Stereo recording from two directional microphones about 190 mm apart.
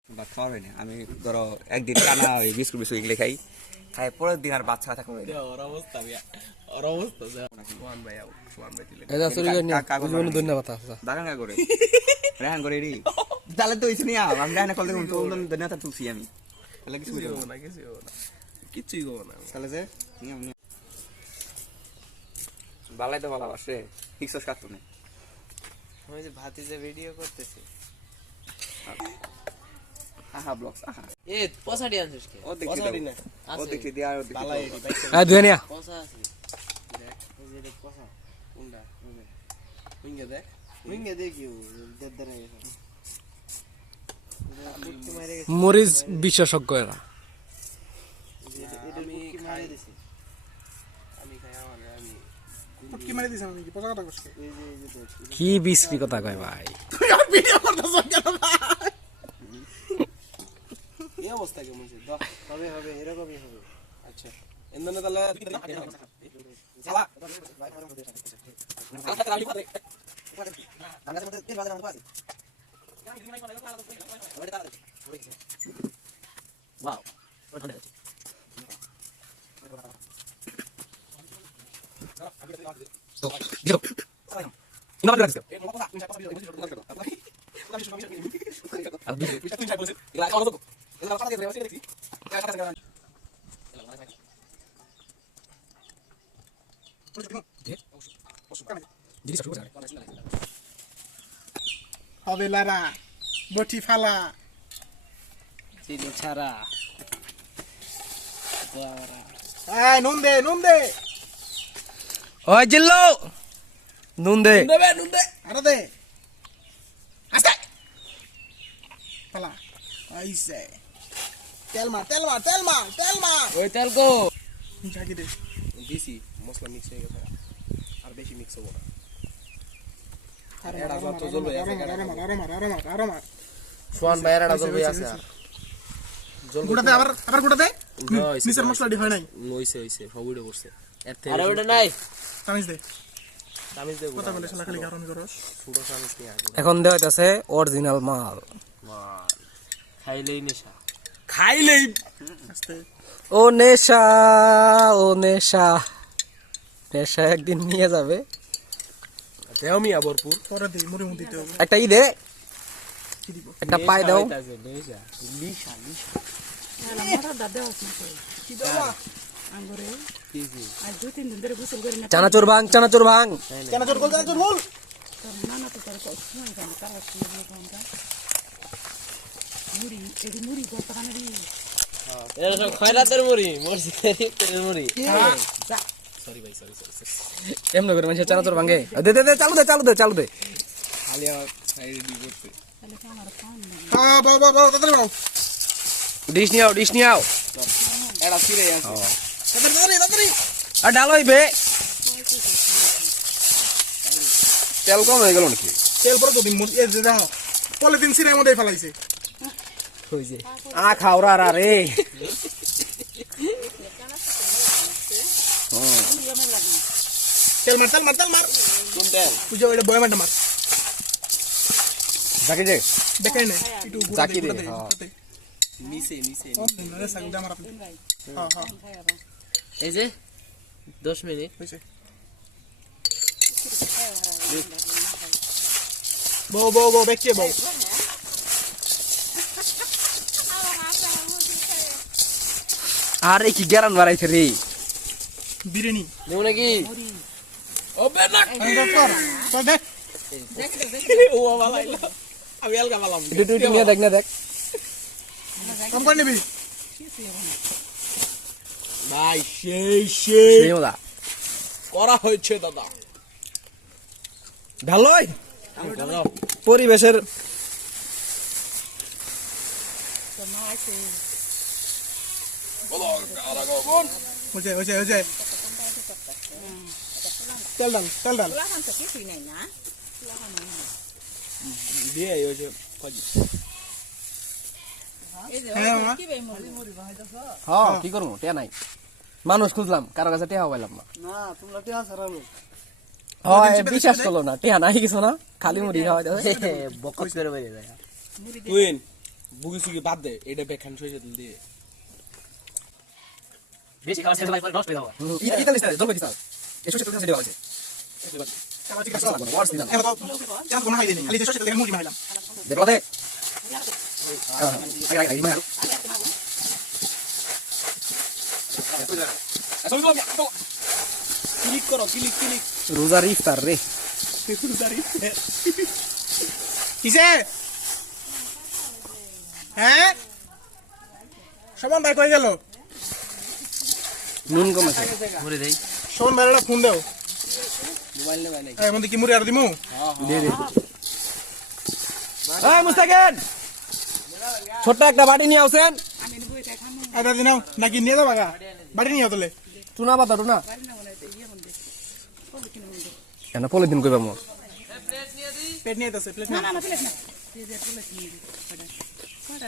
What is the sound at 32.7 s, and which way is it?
Speech, 40° left (ahead or behind).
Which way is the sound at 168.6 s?
30° left (ahead or behind).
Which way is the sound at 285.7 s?
55° left (ahead or behind).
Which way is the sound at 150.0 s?
20° left (ahead or behind).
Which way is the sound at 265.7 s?
45° left (ahead or behind).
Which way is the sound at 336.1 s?
35° left (ahead or behind).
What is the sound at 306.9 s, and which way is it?
Speech, 25° right (ahead or behind).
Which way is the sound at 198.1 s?
45° left (ahead or behind).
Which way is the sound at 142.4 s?
65° left (ahead or behind).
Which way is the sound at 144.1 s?
65° left (ahead or behind).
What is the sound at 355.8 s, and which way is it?
Speech, 65° left (ahead or behind).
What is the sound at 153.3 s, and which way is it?
Speech, 15° right (ahead or behind).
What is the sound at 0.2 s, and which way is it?
Speech, 55° left (ahead or behind).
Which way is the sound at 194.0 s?
50° left (ahead or behind).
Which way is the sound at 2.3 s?
45° left (ahead or behind).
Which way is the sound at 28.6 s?
Centre (ahead or behind).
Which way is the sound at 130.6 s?
60° left (ahead or behind).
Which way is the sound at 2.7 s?
30° left (ahead or behind).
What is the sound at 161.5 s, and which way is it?
Speech, 15° right (ahead or behind).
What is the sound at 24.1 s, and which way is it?
Speech, 10° left (ahead or behind).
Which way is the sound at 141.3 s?
30° left (ahead or behind).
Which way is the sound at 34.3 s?
35° left (ahead or behind).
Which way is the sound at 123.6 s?
55° left (ahead or behind).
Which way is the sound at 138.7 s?
80° left.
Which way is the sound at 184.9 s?
45° left (ahead or behind).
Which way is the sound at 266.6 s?
45° right (ahead or behind).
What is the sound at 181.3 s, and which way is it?
Speech, 35° left (ahead or behind).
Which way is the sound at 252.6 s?
45° left (ahead or behind).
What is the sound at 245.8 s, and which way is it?
A man's voice, 45° left (ahead or behind).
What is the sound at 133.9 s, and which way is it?
Speech, 45° left (ahead or behind).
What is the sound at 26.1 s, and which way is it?
Speech, 15° left (ahead or behind).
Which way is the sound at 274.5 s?
60° left (ahead or behind).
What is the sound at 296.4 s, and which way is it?
Speech, 20° left (ahead or behind).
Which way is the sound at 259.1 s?
45° left (ahead or behind).